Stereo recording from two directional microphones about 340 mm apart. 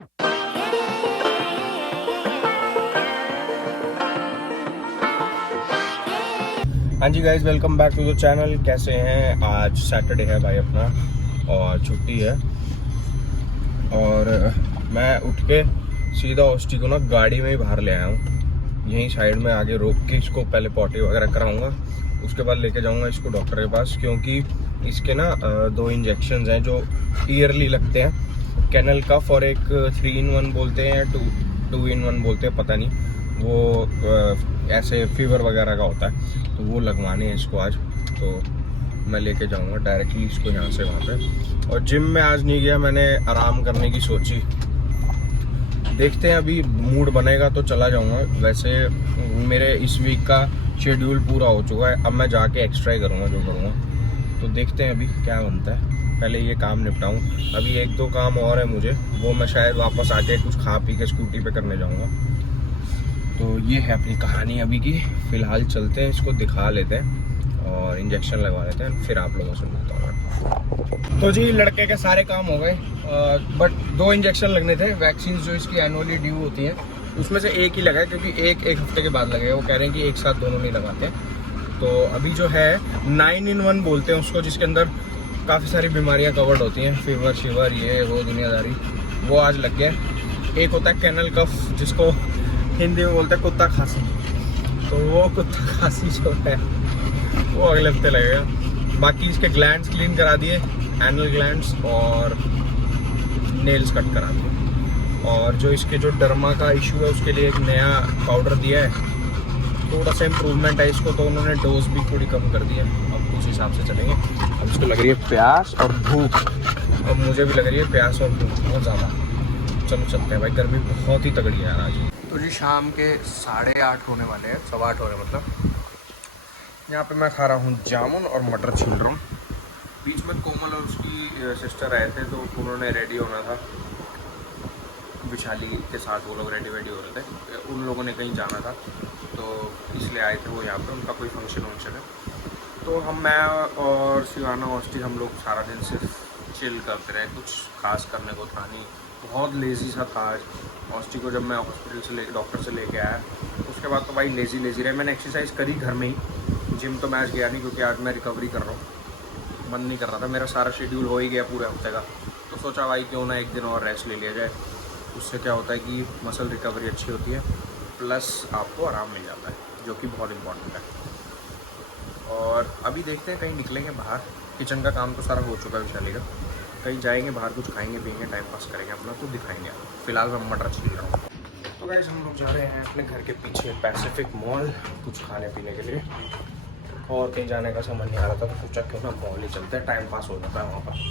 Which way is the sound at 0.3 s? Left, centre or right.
Centre.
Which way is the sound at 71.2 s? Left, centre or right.
Centre.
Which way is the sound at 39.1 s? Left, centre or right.
Centre.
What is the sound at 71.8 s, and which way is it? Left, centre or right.
Speech, centre.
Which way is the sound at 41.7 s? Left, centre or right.
Centre.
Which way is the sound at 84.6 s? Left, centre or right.
Centre.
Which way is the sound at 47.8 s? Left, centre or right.
Centre.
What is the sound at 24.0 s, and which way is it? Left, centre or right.
Speech, centre.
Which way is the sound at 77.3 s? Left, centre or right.
Centre.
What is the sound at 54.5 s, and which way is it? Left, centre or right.
Speech, centre.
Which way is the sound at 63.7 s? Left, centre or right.
Centre.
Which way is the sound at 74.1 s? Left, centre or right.
Centre.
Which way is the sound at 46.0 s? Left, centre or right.
Centre.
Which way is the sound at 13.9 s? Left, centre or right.
Centre.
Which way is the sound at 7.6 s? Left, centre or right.
Centre.